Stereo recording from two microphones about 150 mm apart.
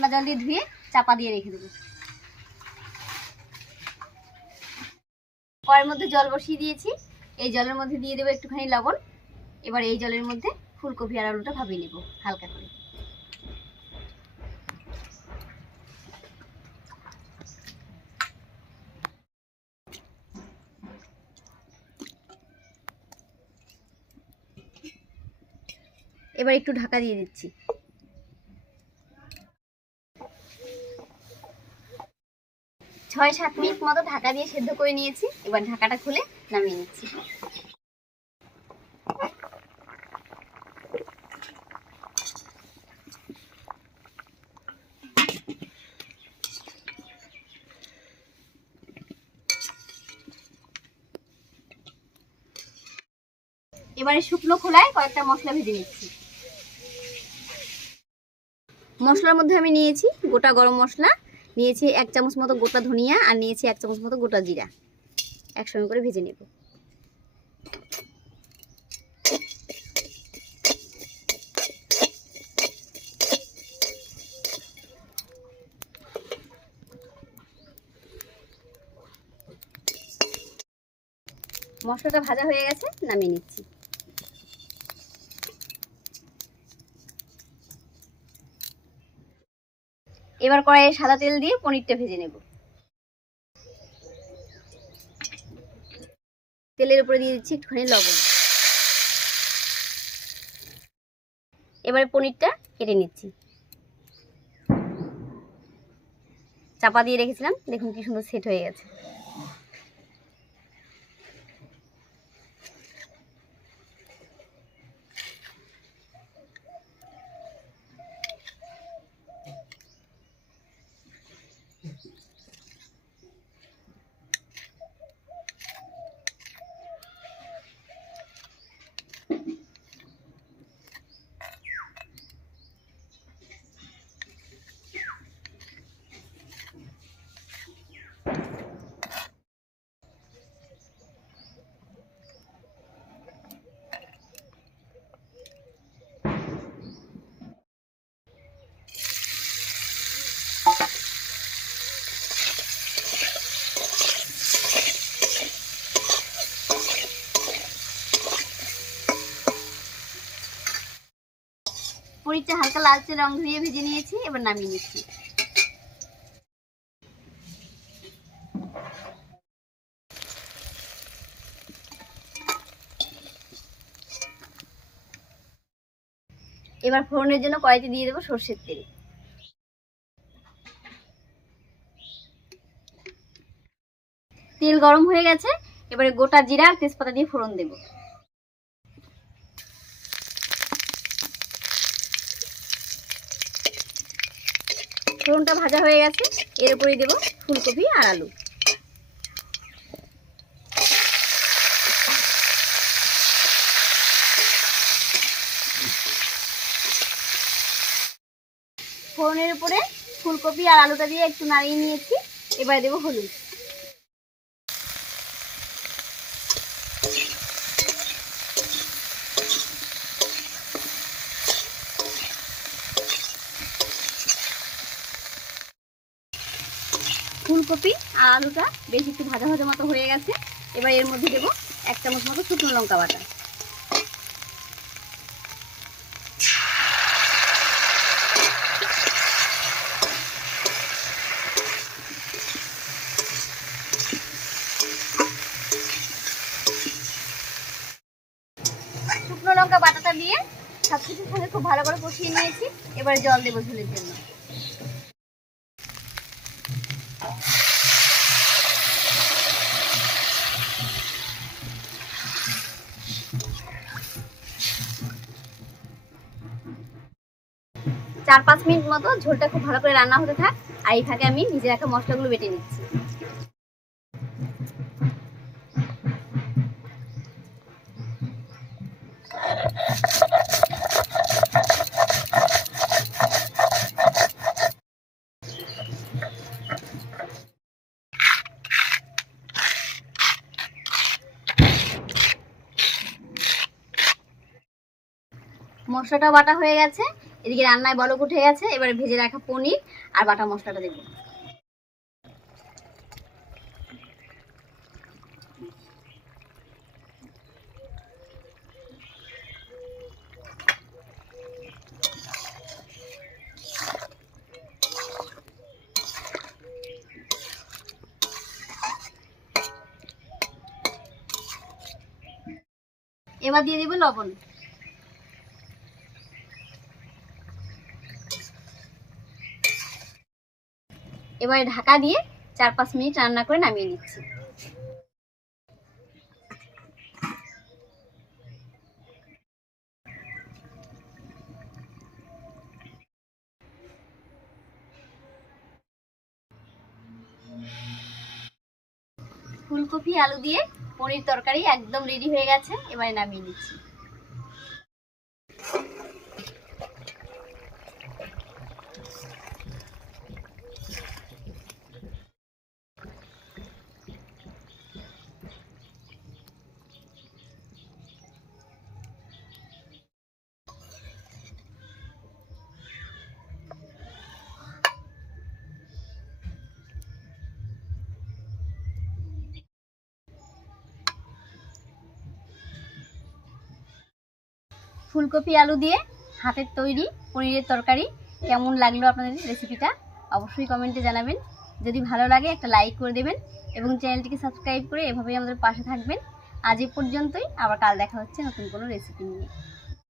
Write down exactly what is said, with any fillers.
জল দিয়ে ধুয়ে চাপা দিয়ে রেখে দেবো। কড়াইয়ের মধ্যে জল বসিয়ে দিয়েছি, এই জলের মধ্যে দিয়ে দেবো একটুখানি লবণ। এবার এই জলের মধ্যে ফুলকপি আর আলুটা ভাপিয়ে নেব হালকা করে। এবার একটু ঢাকা দিয়ে দিচ্ছি। ছয় সাত মিনিট মতো ঢাকা দিয়ে সেদ্ধ করে নিয়েছি। এবার ঢাকাটা খুলে নামিয়ে নিচ্ছি। এবারে শুকনো খোলায় কয়েকটা মশলা ভেজে নিচ্ছি। মশলার মধ্যে আমি নিয়েছি গোটা গরম মশলা, নিয়েছি এক চামচ মতো গোটা ধনিয়া, আর নিয়েছি এক চামচ মতো গোটা জিরা। একসঙ্গে করে ভেজে নেব। মশলাটা ভাজা হয়ে গেছে, নামিয়ে নিচ্ছি। এবার কড়াইয়ে সাদা তেল দিয়ে পনিরটা ভেজে নেব। তেলের উপরে দিয়ে দিচ্ছি একটুখানি লবণ। এবারে পনিরটা কেটে নিচ্ছি। চাপা দিয়ে রেখেছিলাম, দেখুন কি সুন্দর সেট হয়ে গেছে। পনিরটা হালকা লালচে রং ধরিয়ে ভেজে নিয়েছি। এবার নামিয়ে নিচ্ছি। এবার ফোড়নের জন্য কড়াইতে দিয়ে দেবো সরষের তেল। তেল গরম হয়ে গেছে, এবারে গোটা জিরা আর তেজপাতা দিয়ে ফোড়ন দেব। ফোড়নটা ভাজা হয়ে গেছে, এর উপরে দেব ফুলকপি আর আলু। ফোড়নের উপরে ফুলকপি আর আলুটা দিয়ে একটু নাড়িয়ে নিয়েছি। এবারে দেব হলুদ। ফুলকপি আর আলুটা বেশ একটু ভাজা ভাজা মতো হয়ে গেছে। এবার এর মধ্যে দেবো এক চামচ মতো শুকনো লঙ্কা বাটা, শুকনো লঙ্কা বাটাটা দিয়ে সবকিছুর সঙ্গে খুব ভালো করে কষিয়ে নিয়েছি। এবার জল দেবো ঝোলের জন্য। চার পাঁচ মিনিট মতো ঝোলটা খুব ভালো করে রান্না হতে থাক, আর এই ফাঁকে আমি নিজে রাখা মশলাগুলো বেটে নিচ্ছি। মশলাটা বাটা হয়ে গেছে, এদিকে রান্নায় বলক উঠে গেছে। এবারে ভেজে রাখা পনির আর বাটা মশলাটা দেব। এবার দিয়ে দেব লবণ। এবারে ঢাকা দিয়ে চার পাঁচ মিনিট রান্না করে নামিয়ে নিচ্ছি। ফুলকপি আলু দিয়ে পনির তরকারি একদম রেডি হয়ে গেছে। এবারে নামিয়ে নিচ্ছি। ফুলকপি আলু দিয়ে হাতের তৈরি পনিরের তরকারি কেমন লাগলো আপনাদের রেসিপিটা অবশ্যই কমেন্টে জানাবেন। যদি ভালো লাগে একটা লাইক করে দেবেন এবং চ্যানেলটিকে সাবস্ক্রাইব করে এভাবেই আমাদের পাশে থাকবেন। আজ এ পর্যন্তই, আবার কাল দেখা হচ্ছে নতুন কোনো রেসিপি নিয়ে।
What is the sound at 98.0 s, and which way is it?
Sizzle, centre (ahead or behind).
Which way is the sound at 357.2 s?
5° right (ahead or behind).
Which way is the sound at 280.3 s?
5° left (ahead or behind).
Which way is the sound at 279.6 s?
Centre (ahead or behind).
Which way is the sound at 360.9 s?
5° right (ahead or behind).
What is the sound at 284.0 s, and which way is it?
Filing, 5° left (ahead or behind).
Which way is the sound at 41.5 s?
Centre (ahead or behind).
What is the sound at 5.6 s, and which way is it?
Speech, centre (ahead or behind).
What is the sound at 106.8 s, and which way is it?
A woman's voice, 5° right (ahead or behind).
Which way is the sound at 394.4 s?
5° left (ahead or behind).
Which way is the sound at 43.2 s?
Centre (ahead or behind).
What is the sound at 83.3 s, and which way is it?
Scissors, centre (ahead or behind).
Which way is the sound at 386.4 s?
Centre (ahead or behind).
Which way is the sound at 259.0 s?
5° left (ahead or behind).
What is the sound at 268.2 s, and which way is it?
A woman's voice, 5° right (ahead or behind).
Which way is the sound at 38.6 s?
5° right (ahead or behind).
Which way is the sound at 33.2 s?
Centre (ahead or behind).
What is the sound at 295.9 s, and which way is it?
A child's voice, centre (ahead or behind).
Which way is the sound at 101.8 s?
Centre (ahead or behind).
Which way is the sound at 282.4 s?
5° left (ahead or behind).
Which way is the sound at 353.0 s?
10° right (ahead or behind).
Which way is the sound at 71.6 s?
10° right (ahead or behind).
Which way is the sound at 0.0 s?
15° left (ahead or behind).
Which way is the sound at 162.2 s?
15° right (ahead or behind).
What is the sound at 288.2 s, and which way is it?
Rub, 5° right (ahead or behind).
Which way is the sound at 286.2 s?
Centre (ahead or behind).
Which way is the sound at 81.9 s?
65° left (ahead or behind).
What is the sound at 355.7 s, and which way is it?
Stir, 5° right (ahead or behind).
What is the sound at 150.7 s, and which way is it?
Stir, 10° right (ahead or behind).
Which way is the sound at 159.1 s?
Centre (ahead or behind).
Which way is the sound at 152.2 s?
Centre (ahead or behind).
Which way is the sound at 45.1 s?
40° right (ahead or behind).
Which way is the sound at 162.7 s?
10° right (ahead or behind).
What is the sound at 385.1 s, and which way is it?
A woman's voice, 5° left (ahead or behind).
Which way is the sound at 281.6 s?
5° left (ahead or behind).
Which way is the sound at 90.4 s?
Centre (ahead or behind).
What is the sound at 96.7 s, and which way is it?
Speech, 90° right.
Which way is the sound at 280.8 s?
15° left (ahead or behind).